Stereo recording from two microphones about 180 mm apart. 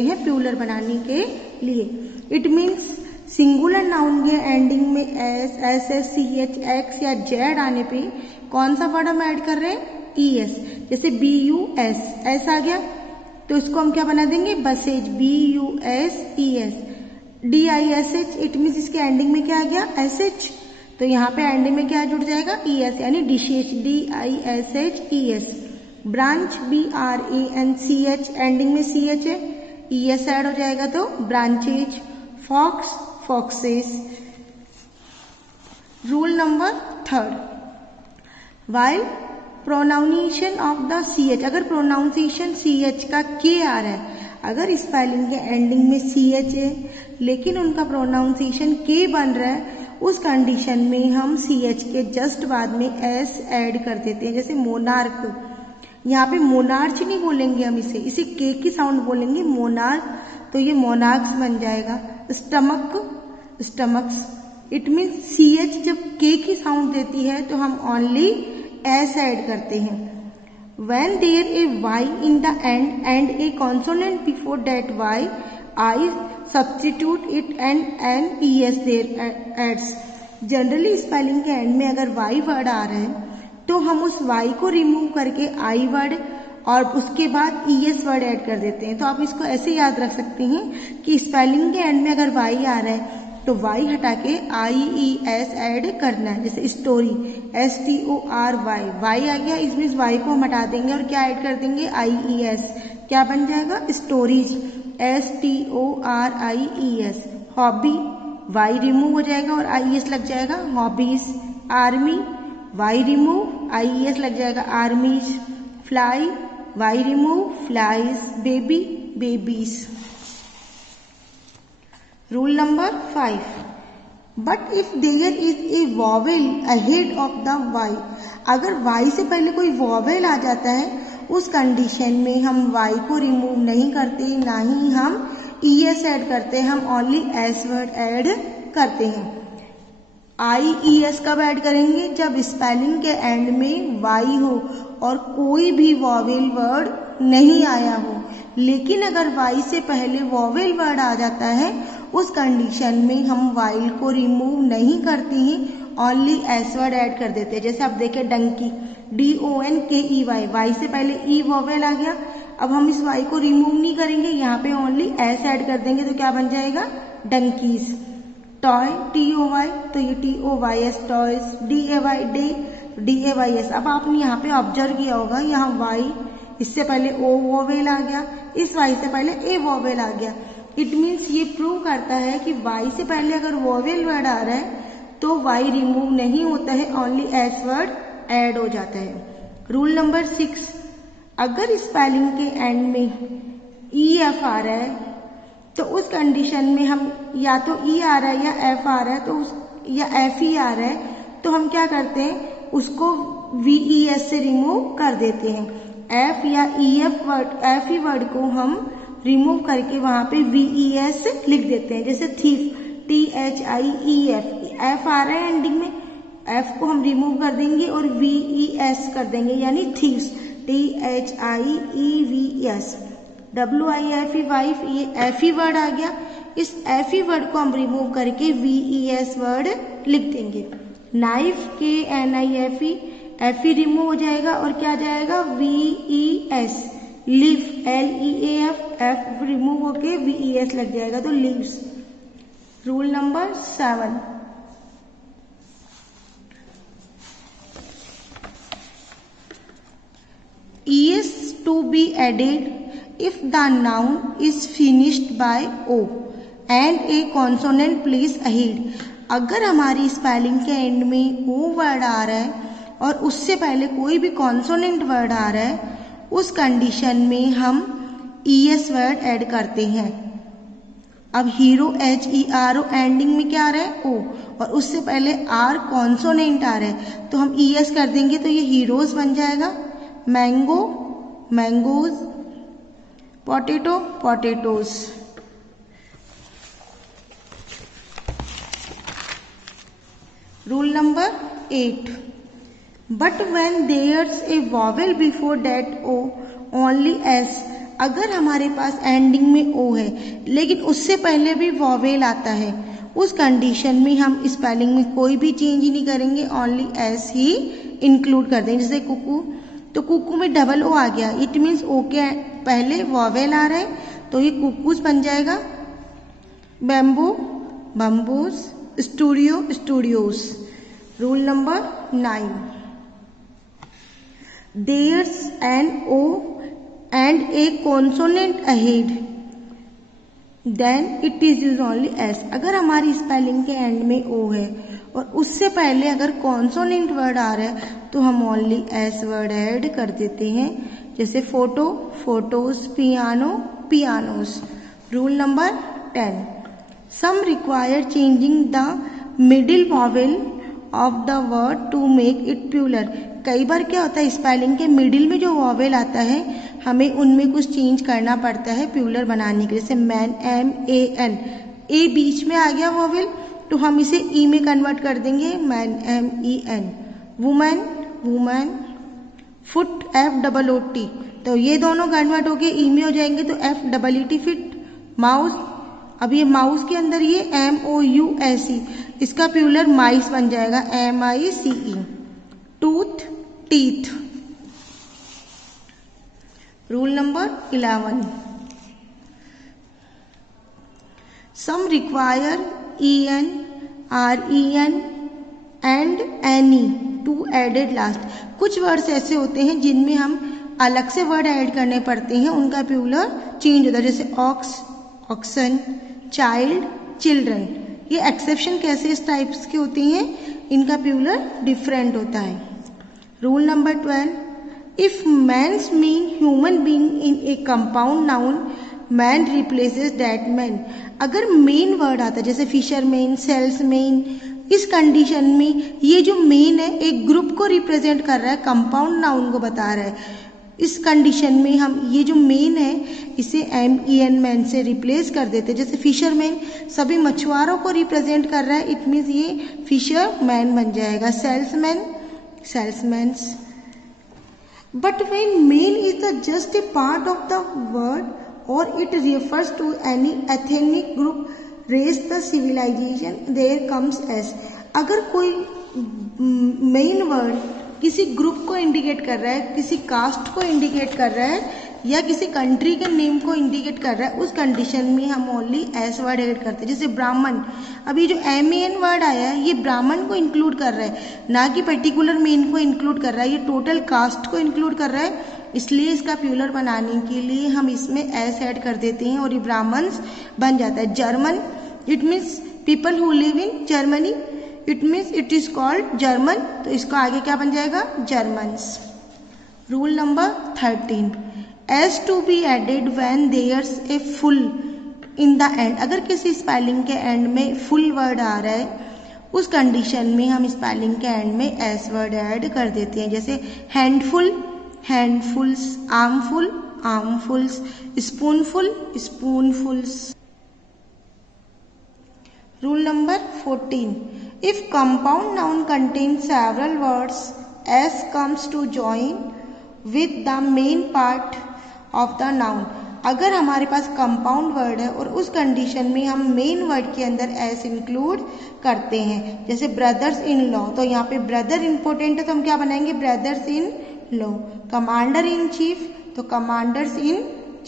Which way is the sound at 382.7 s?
10° right (ahead or behind).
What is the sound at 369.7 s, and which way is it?
Mantra, 5° right (ahead or behind).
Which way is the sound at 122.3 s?
5° left (ahead or behind).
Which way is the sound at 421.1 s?
5° right (ahead or behind).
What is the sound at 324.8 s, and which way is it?
A woman's voice, 10° right (ahead or behind).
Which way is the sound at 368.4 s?
5° right (ahead or behind).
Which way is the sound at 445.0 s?
5° left (ahead or behind).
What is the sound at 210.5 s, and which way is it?
A woman's voice, 10° left (ahead or behind).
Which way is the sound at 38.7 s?
10° right (ahead or behind).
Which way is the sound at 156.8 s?
Centre (ahead or behind).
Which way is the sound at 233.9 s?
10° left (ahead or behind).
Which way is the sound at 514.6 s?
Centre (ahead or behind).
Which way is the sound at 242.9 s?
5° left (ahead or behind).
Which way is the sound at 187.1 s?
10° left (ahead or behind).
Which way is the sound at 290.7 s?
5° left (ahead or behind).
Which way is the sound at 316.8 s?
5° right (ahead or behind).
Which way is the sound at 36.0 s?
5° right (ahead or behind).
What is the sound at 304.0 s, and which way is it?
A woman's voice, centre (ahead or behind).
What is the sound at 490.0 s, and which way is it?
A woman's voice, centre (ahead or behind).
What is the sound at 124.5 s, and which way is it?
Speech, 15° left (ahead or behind).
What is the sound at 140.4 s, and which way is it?
A woman's voice, 10° left (ahead or behind).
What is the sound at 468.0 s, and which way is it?
A woman's voice, centre (ahead or behind).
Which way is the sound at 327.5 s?
5° right (ahead or behind).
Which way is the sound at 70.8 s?
10° right (ahead or behind).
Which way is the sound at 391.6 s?
Centre (ahead or behind).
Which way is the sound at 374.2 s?
5° right (ahead or behind).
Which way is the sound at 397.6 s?
5° right (ahead or behind).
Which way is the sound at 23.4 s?
10° right (ahead or behind).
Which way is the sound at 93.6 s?
10° right (ahead or behind).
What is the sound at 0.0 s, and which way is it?
A woman's voice, 10° right (ahead or behind).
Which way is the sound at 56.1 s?
10° right (ahead or behind).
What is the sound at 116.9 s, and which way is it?
A woman's voice, 10° right (ahead or behind).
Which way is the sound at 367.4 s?
10° right (ahead or behind).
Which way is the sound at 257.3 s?
Centre (ahead or behind).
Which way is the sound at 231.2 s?
10° left (ahead or behind).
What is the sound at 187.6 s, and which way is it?
A woman's voice, 10° left (ahead or behind).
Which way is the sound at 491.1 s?
Centre (ahead or behind).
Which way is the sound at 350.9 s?
5° right (ahead or behind).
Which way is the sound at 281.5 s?
Centre (ahead or behind).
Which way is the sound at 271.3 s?
Centre (ahead or behind).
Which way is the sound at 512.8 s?
Centre (ahead or behind).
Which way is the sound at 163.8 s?
10° left (ahead or behind).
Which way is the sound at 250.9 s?
Centre (ahead or behind).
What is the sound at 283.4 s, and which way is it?
A woman's voice, centre (ahead or behind).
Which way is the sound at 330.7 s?
10° right (ahead or behind).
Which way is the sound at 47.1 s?
10° right (ahead or behind).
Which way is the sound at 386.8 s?
Centre (ahead or behind).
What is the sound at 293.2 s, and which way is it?
A woman's voice, 10° right (ahead or behind).